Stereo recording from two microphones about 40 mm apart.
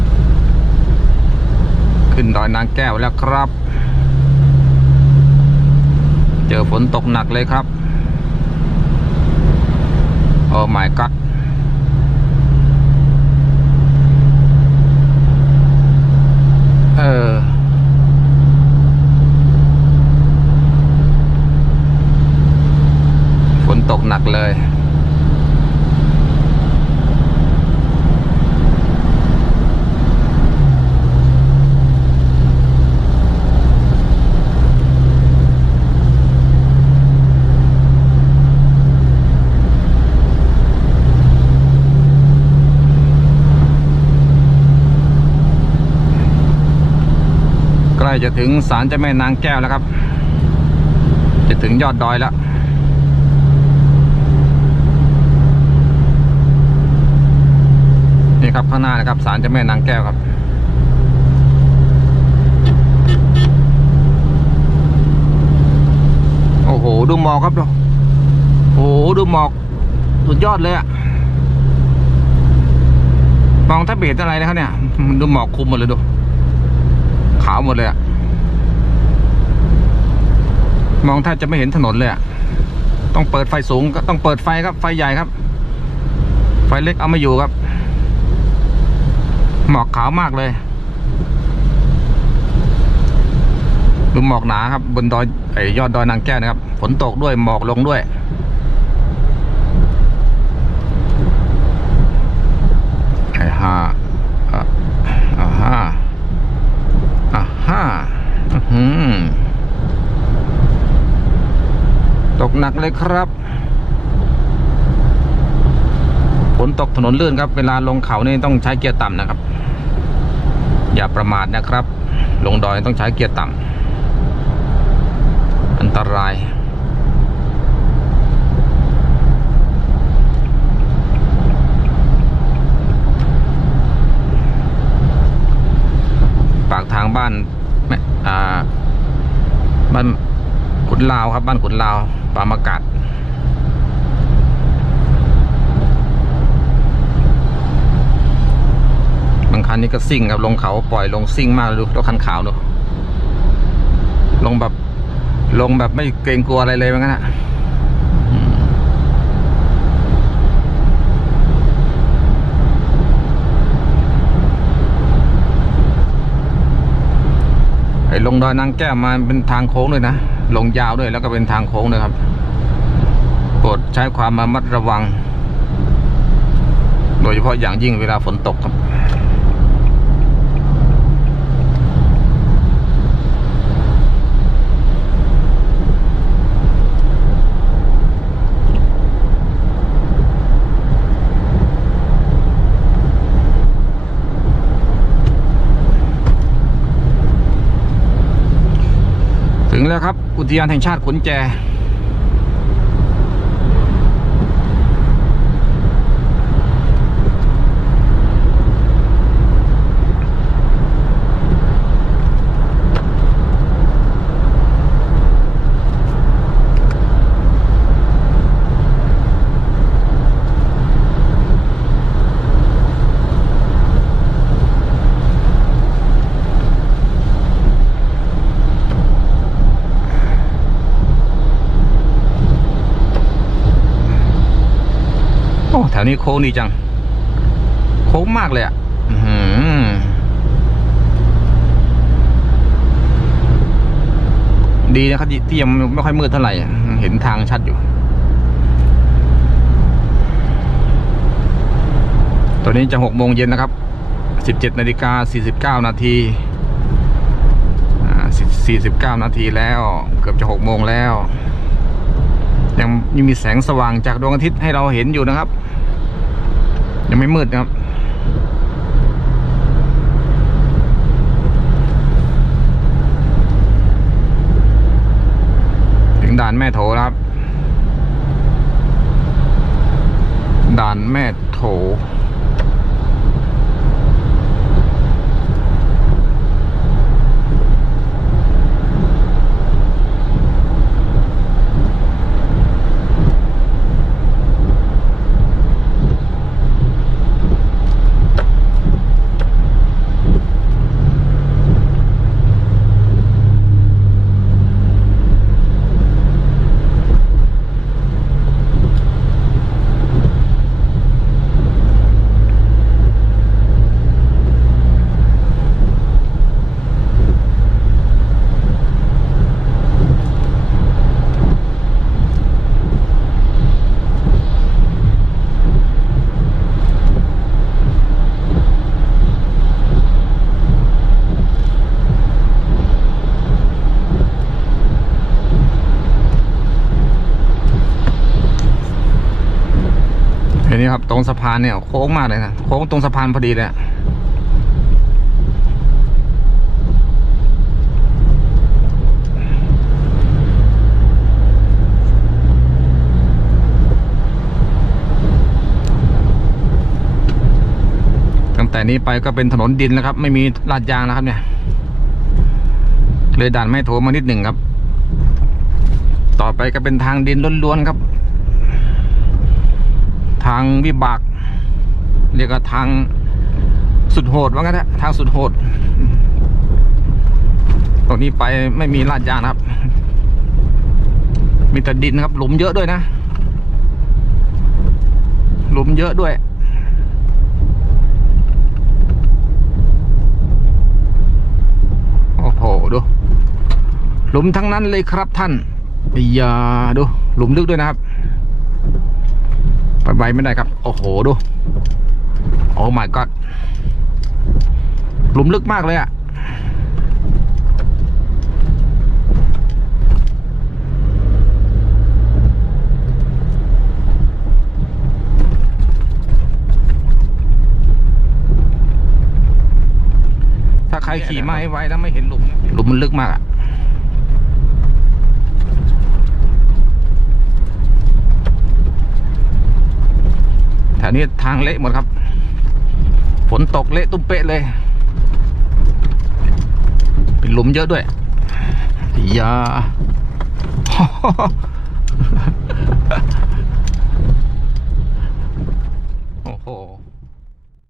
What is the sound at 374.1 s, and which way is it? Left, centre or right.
Speech, centre.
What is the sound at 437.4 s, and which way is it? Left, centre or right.
Speech, centre.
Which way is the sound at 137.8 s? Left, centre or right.
Centre.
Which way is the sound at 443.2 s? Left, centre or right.
Left.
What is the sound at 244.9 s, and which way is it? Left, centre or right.
Speech, centre.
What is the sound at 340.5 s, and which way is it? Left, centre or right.
Speech, centre.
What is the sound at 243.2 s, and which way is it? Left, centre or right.
Vehicle, left.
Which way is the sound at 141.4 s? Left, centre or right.
Centre.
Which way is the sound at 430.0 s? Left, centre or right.
Left.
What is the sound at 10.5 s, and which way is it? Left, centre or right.
Speech, centre.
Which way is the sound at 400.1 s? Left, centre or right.
Centre.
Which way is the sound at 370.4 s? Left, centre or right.
Centre.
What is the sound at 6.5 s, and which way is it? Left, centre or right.
Speech, centre.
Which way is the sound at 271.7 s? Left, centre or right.
Left.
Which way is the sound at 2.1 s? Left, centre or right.
Centre.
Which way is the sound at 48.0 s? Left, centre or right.
Centre.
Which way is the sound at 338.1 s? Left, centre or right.
Left.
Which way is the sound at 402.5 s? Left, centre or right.
Left.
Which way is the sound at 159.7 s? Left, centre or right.
Centre.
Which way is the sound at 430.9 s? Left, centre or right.
Centre.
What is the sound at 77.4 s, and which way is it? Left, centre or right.
Speech, centre.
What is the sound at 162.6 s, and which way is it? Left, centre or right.
Vehicle, centre.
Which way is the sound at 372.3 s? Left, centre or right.
Centre.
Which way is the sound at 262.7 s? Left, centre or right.
Centre.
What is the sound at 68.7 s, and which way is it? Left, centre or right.
Speech, centre.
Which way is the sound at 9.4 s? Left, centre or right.
Left.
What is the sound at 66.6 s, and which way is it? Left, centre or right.
Speech, centre.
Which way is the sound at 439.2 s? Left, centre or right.
Centre.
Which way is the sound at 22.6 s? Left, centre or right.
Centre.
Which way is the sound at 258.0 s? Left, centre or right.
Centre.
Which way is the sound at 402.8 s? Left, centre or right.
Centre.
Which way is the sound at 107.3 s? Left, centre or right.
Centre.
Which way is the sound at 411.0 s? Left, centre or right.
Left.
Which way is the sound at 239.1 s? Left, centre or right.
Centre.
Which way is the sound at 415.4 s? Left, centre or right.
Centre.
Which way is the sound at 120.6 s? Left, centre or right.
Centre.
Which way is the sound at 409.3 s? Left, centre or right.
Left.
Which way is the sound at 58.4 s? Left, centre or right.
Centre.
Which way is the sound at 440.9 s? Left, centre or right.
Centre.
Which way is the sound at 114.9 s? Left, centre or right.
Centre.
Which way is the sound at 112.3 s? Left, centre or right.
Centre.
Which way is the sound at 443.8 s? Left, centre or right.
Left.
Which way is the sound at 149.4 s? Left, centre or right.
Centre.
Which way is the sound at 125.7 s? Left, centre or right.
Centre.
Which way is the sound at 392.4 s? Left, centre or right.
Centre.